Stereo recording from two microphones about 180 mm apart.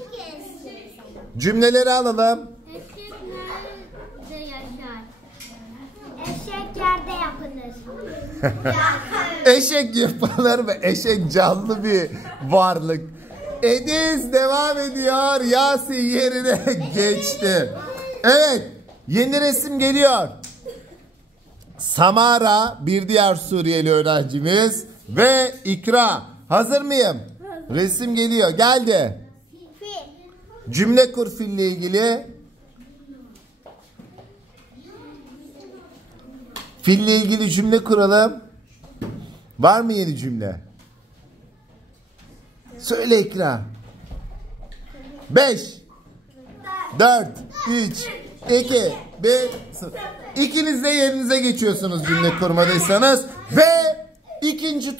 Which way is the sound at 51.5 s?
25° right (ahead or behind).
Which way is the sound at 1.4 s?
20° right (ahead or behind).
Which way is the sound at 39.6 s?
20° right (ahead or behind).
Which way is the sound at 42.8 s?
20° right (ahead or behind).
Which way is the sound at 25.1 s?
10° right (ahead or behind).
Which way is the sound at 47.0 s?
25° right (ahead or behind).